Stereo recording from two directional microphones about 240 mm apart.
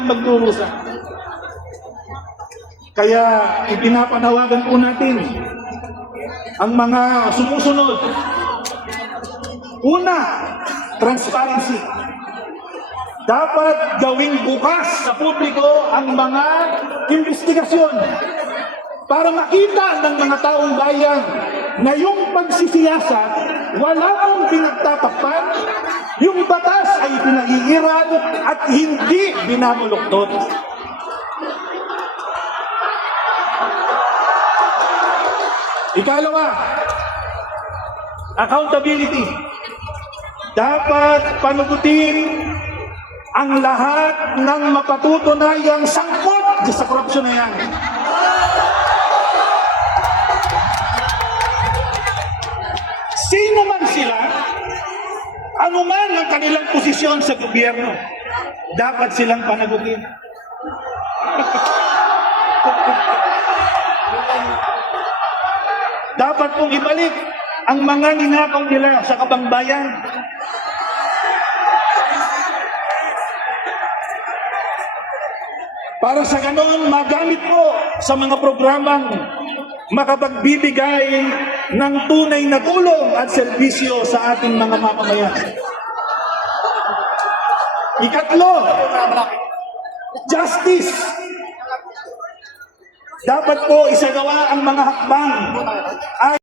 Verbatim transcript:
magdurusa. Kaya ipinapanawagan po natin ang mga sumusunod. Una, transparency. Dapat gawing bukas sa publiko ang mga investigasyon para makita ng mga taong bayan na yung pagsisiyasat wala ang pinagtatakpan, yung batas ay pinaiiral at hindi binabuluktot. Ikalawa, accountability. Dapat panugutin ang lahat ng mapatutunayang sangkot sa korupsyon na yan. Sino man sila, anuman ang kanilang posisyon sa gobyerno, dapat silang panagutin. Dapat pong ibalik ang mga ninakaw nila sa kabangbayan. Para sa ganon, magamit po sa mga programang makapagbibigay ng tunay na tulong at serbisyo sa ating mga mamamayan. Ikatlo, justice. Dapat po isagawa ang mga hakbang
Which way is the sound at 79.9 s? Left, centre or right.
Centre.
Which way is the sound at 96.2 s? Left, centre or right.
Centre.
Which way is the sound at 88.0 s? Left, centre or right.
Centre.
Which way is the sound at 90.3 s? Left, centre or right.
Centre.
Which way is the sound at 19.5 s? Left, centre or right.
Left.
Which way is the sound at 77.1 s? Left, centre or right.
Right.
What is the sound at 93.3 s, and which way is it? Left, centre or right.
A man's voice, centre.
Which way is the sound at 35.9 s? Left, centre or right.
Right.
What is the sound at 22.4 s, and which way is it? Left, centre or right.
A man's voice, left.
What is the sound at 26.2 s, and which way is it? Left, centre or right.
A man's voice, centre.